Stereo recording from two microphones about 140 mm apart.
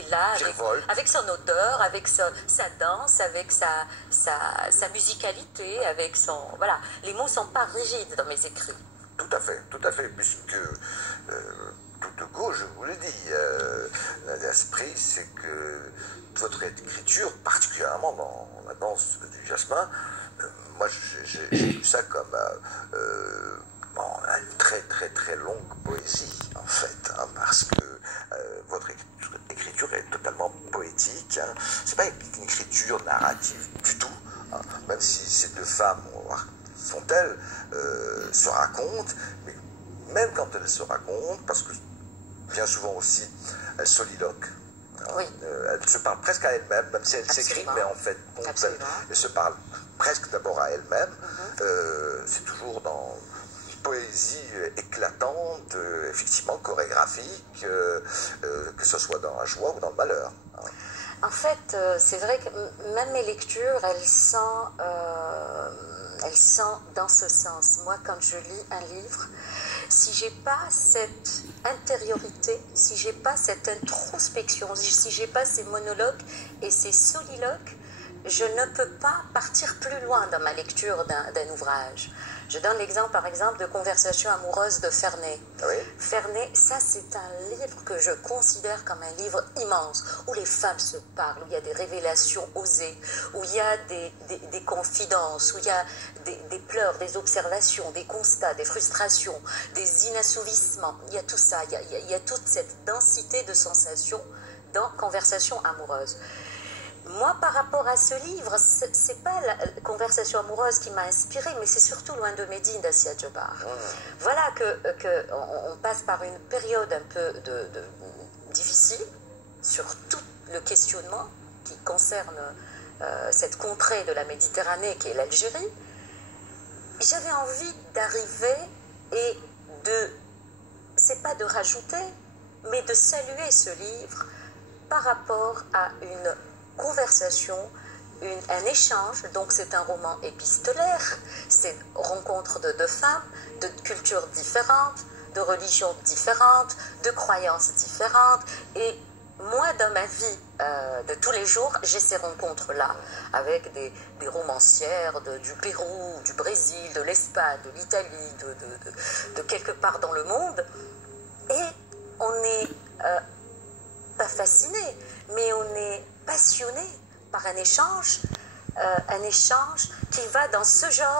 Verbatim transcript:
Là, avec, avec son odeur, avec sa, sa danse, avec sa, sa, sa musicalité, avec son... Voilà, les mots ne sont pas rigides dans mes écrits. Tout à fait, tout à fait, puisque, euh, tout de go, je vous le dis, euh, l'esprit, c'est que votre écriture, particulièrement dans la danse du jasmin, euh, moi j'ai vu ça comme euh, bon, une très très très longue poésie, en fait, hein, parce que euh, votre écriture est totalement poétique, hein. C'est pas une écriture narrative du tout, hein, même si ces deux femmes sont-elles euh, se racontent, mais même quand elles se racontent, parce que bien souvent aussi elles soliloquent, hein, oui. euh, elles se parlent presque à elles-mêmes, même si elles s'écrivent, mais en fait bon, elles, elles se parlent presque d'abord à elles-mêmes. Mm-hmm. euh, c'est toujours dans poésie éclatante, euh, effectivement chorégraphique, euh, euh, que ce soit dans la joie ou dans le malheur. Hein. En fait, euh, c'est vrai que même mes lectures, elles sont, euh, elles sont dans ce sens. Moi, quand je lis un livre, si j'ai pas cette intériorité, si j'ai pas cette introspection, si j'ai pas ces monologues et ces soliloques, je ne peux pas partir plus loin dans ma lecture d'un ouvrage. Je donne l'exemple, par exemple, de Conversations amoureuses de Ferney. Oui. Ferney, ça, c'est un livre que je considère comme un livre immense, où les femmes se parlent, où il y a des révélations osées, où il y a des, des, des confidences, où il y a des, des pleurs, des observations, des constats, des frustrations, des inassouvissements. Il y a tout ça, il y a, il y a, il y a toute cette densité de sensations dans Conversations amoureuses. Moi, par rapport à ce livre, c'est pas la Conversation amoureuse qui m'a inspirée, mais c'est surtout Loin de Médine d'Assia Djebar. Mmh. Voilà que, que on, on passe par une période un peu de, de, difficile sur tout le questionnement qui concerne euh, cette contrée de la Méditerranée qui est l'Algérie. J'avais envie d'arriver et de, c'est pas de rajouter, mais de saluer ce livre par rapport à une conversation, une, un échange, donc c'est un roman épistolaire, c'est rencontre de deux femmes, de cultures différentes, de religions différentes, de croyances différentes, et moi dans ma vie euh, de tous les jours, j'ai ces rencontres-là, avec des, des romancières de, du Pérou, du Brésil, de l'Espagne, de l'Italie, de, de, de, de quelque part dans le monde, et on n'est euh, pas fasciné, mais on est passionné par un échange, euh, un échange qui va dans ce genre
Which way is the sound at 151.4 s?
30° left (ahead or behind).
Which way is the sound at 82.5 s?
25° left (ahead or behind).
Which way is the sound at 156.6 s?
25° left (ahead or behind).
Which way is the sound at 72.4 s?
30° left (ahead or behind).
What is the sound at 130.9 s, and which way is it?
Telephone, 25° left (ahead or behind).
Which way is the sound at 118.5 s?
25° left (ahead or behind).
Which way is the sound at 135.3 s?
25° left (ahead or behind).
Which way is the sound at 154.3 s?
30° left (ahead or behind).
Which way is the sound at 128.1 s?
25° left (ahead or behind).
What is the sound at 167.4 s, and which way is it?
Speech, 30° left (ahead or behind).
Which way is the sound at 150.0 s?
25° left (ahead or behind).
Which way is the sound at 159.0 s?
30° left (ahead or behind).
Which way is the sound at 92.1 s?
25° left (ahead or behind).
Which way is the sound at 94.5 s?
25° left (ahead or behind).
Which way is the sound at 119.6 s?
25° left (ahead or behind).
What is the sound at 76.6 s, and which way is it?
A woman's voice, 25° left (ahead or behind).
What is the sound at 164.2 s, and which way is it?
Speech, 30° left (ahead or behind).